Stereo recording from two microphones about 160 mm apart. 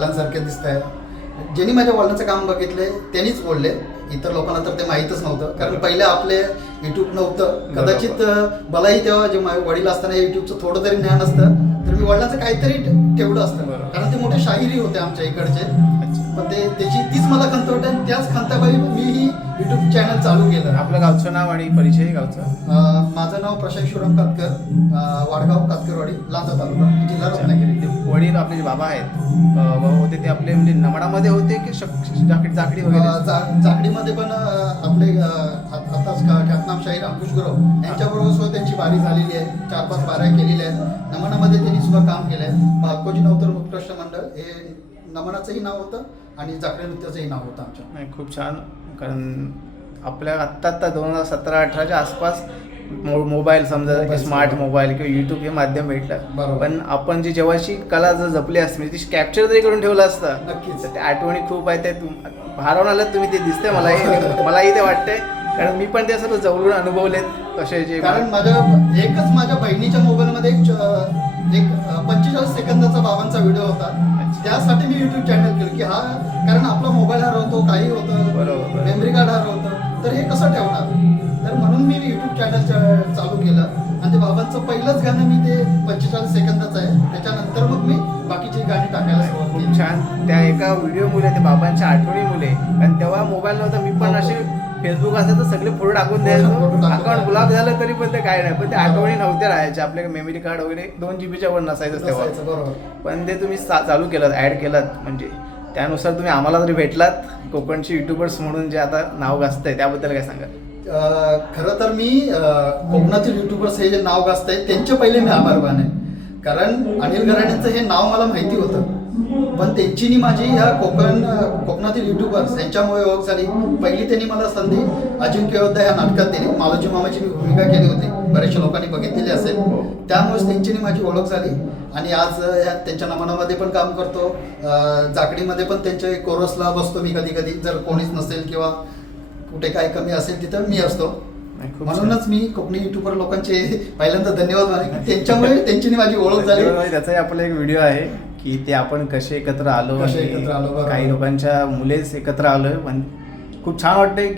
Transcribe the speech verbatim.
सारखे दिसत आहे. ज्यांनी माझ्या वडिलांचं काम बघितलंय त्यांनीच बोलले, इतर लोकांना तर ते माहीतच नव्हतं, कारण पहिले आपले युट्यूब नव्हतं. कदाचित मलाही तेव्हा जे माझे वडील असताना युट्यूबचं थोडं तरी ज्ञान असतं, तर मी वडिलांचं काहीतरी ठेवलं असतं, कारण ते मोठे शाहिरी होते आमच्या इकडचे. पण ते त्याची तीच मला खंत होते आणि त्याच खंताबाई मी ही युट्यूब चॅनल चालू केलं. आपलं गावचं नाव आणि परिचय गावचं? माझं नाव प्रशांत शिवराम कातकर, वाडगाव कातकरवाडी, लांजा तालुका, जिल्हा रत्नागिरी. वडील आपले जे बाबा आहेत होते ते आपले म्हणजे नमडामध्ये होते की जाकडी जाकडी वगैरे? जाकडीमध्ये पण आपले आताच ख्यातनाम शाहीर अंकुश गुरव यांच्याबरोबर सुद्धा त्यांची बारी झालेली आहे, चार पाच बाऱ्या केलेल्या आहेत. नमनामध्ये त्यांनी सुद्धा काम केलं आहे. भाकोजी नवतर उत्कृष्ट मंडळ हे नमनाचंही नाव होतं आणि जाकडी नृत्याचंही नाव होतं आमच्या. नाही, खूप छान. कारण आपल्या आत्ता आत्ता दोन हजार सतरा अठराच्या आसपास मो मोबाईल समजा स्मार्ट मोबाईल किंवा यूट्यूब हे माध्यम भेटलं, पण आपण जी जेव्हाची कला जर जपली असते म्हणजे ती कॅप्चर जरी करून ठेवलं असतं नक्कीच, त्या आठवणी खूप आहेत. ते भारावून आलं तुम्ही, ते दिसतंय मलाही मलाही ते वाटतंय, कारण मी पण ते असं जवळून अनुभवलेत कसे जे. कारण माझ्या एकच माझ्या बहिणीच्या मोबाईलमध्ये एक एक पंचेचाळीस सेकंदाचा बाबांचा व्हिडिओ होता, त्यासाठी मी युट्यूब चॅनल केलं की हा, कारण आपला मोबाईल हरवतो, काही होतं, बरोबर मेमरी कार्ड हरवतं, तर हे कसं ठेवणार, तर म्हणून मी युट्यूब चॅनल चालू केलं. आणि ते बाबांचं पहिलंच गाणं मी ते पंचेचाळीस सेकंदाचं आहे, त्याच्यानंतर मग मी बाकीची गाणी टाकायला सुरुवात केली. छान. त्या एका व्हिडिओमुळे ते बाबांच्या आठवणीमुळे, आणि तेव्हा मोबाईल नव्हता, मी पण असे फेसबुक असेल तर सगळे फोटो टाकून द्यायचो, अकाउंट गुलाब झालं तरी पण ते काय नाही, पण ते आठवणी नव्हत्या राहायच्या. आपल्या मेमरी कार्ड वगैरे दोन जीबीच्या वर नसायचं तेव्हा, बरोबर. पण ते तुम्ही चालू केलं, ॲड केलं, म्हणजे त्यानुसार तुम्ही आम्हाला जरी भेटलात कोकणची युट्यूबर्स म्हणून जे आता नाव गाजतंय, त्याबद्दल काय सांगाल? खरं तर मी कोकणातील युट्यूबर्स हे जे नाव गाजतंय त्यांचे पहिले मी आभारवान आहे, कारण अनिल गराडेंचं हे नाव मला माहिती होतं, पण त्यांची नी माझी ह्या कोकण कोकणातील युट्यूबर्स यांच्यामुळे ओळख झाली. पहिली त्यांनी मला संधी अजिंक्य योद्धा ह्या नाटकात दिली, मालोजी मामाची मी भूमिका केली होती, बऱ्याचशा लोकांनी बघितलेली असेल, त्यामुळेच त्यांची माझी ओळख झाली. आणि आज त्यांच्या नमनामध्ये पण काम करतो, जाकडीमध्ये पण त्यांच्या कोरसला बसतो मी कधी कधी, जर कोणीच नसेल किंवा कुठे काय कमी असेल तिथं मी असतो. म्हणूनच मी कोकणी युट्यूबर लोकांचे पहिल्यांदा धन्यवाद माने, त्यांच्यामुळे त्यांची माझी ओळख झाली. त्याचाही आपला एक व्हिडिओ आहे की ते आपण कसे एकत्र आलो, कसे एकत्र आलो, काही लोकांच्या मुलेच एकत्र आलोय, पण खूप छान वाटतंय.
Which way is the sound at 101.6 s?
5° right (ahead or behind).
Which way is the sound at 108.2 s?
5° right (ahead or behind).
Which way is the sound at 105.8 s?
5° right (ahead or behind).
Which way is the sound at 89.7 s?
10° right (ahead or behind).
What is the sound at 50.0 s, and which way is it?
A man's voice, 5° right (ahead or behind).